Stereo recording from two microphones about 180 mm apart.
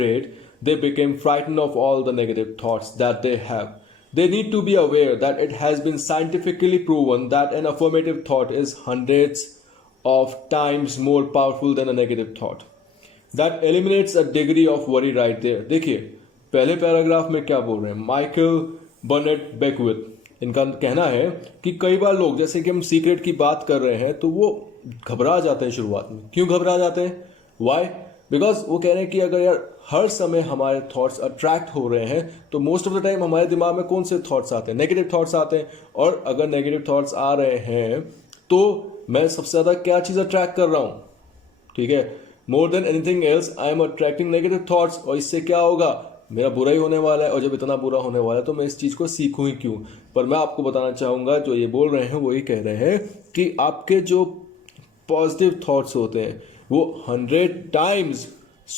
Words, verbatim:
they become frightened of all the negative thoughts that they have. They need to be aware that it has been scientifically proven that an affirmative thought is hundreds of times more powerful than a negative thought. That eliminates a degree of worry right there. देखिए पहले paragraph में क्या बोल रहे हैं Michael बर्नेट Beckwith, इनका कहना है कि कई बार लोग, जैसे कि हम सीक्रेट की बात कर रहे हैं, तो वो घबरा जाते हैं शुरुआत में. क्यों घबरा जाते हैं? वाई? बिकॉज वो कह रहे हैं कि अगर यार हर समय हमारे थॉट्स अट्रैक्ट हो रहे हैं तो मोस्ट ऑफ द टाइम हमारे दिमाग में कौन से थॉट्स आते हैं? नेगेटिव थॉट्स आते हैं. और अगर नेगेटिव थॉट्स आ रहे हैं तो मैं सबसे ज़्यादा क्या चीज़ अट्रैक्ट कर रहा हूँ? ठीक है, more than anything else I am attracting negative thoughts. और इससे क्या होगा? मेरा बुरा ही होने वाला है. और जब इतना बुरा होने वाला है तो मैं इस चीज़ को सीखूँ ही क्यों? पर मैं आपको बताना चाहूँगा, जो ये बोल रहे हैं वो ये कह रहे हैं कि आपके जो पॉजिटिव थॉट्स होते हैं वो हंड्रेड टाइम्स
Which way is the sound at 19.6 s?
35° left (ahead or behind).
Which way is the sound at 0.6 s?
35° left (ahead or behind).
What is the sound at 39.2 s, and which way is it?
A man's voice, 35° left (ahead or behind).